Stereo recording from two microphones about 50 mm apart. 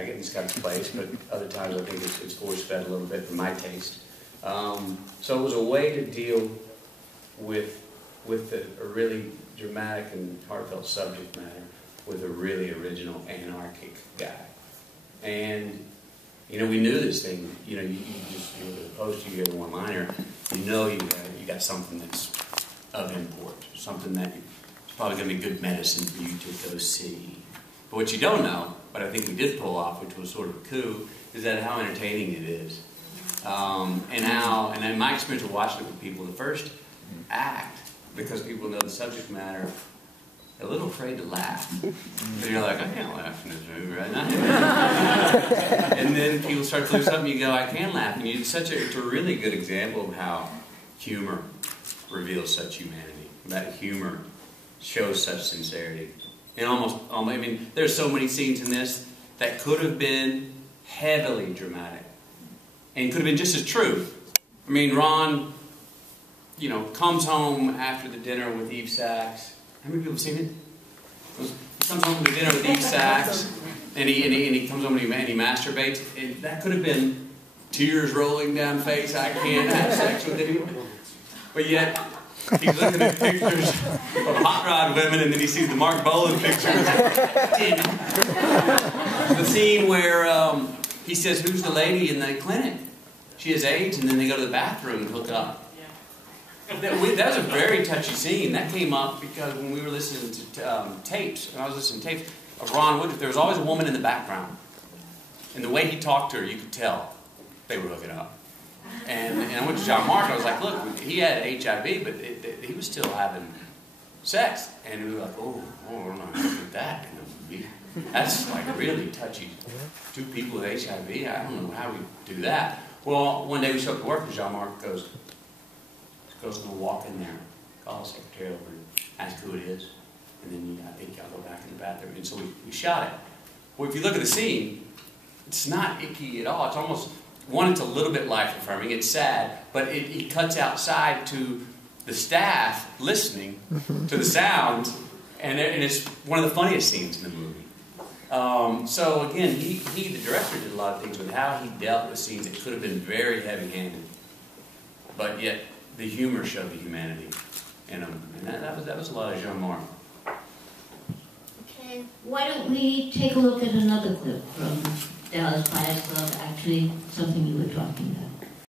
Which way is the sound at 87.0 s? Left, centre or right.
Left.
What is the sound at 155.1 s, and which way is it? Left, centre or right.
Speech, centre.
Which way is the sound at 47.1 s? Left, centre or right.
Centre.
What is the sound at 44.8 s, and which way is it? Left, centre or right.
Chatter, centre.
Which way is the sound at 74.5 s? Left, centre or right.
Centre.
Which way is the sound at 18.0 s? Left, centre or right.
Centre.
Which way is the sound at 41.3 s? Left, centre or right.
Centre.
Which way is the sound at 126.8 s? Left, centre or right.
Centre.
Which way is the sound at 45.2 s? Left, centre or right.
Left.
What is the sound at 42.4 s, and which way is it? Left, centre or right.
Speech, centre.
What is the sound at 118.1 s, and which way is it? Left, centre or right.
Speech, centre.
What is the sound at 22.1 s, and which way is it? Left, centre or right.
A man's voice, centre.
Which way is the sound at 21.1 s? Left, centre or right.
Centre.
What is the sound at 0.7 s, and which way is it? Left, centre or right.
Speech, centre.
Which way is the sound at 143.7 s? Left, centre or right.
Left.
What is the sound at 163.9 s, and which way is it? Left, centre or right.
Speech, left.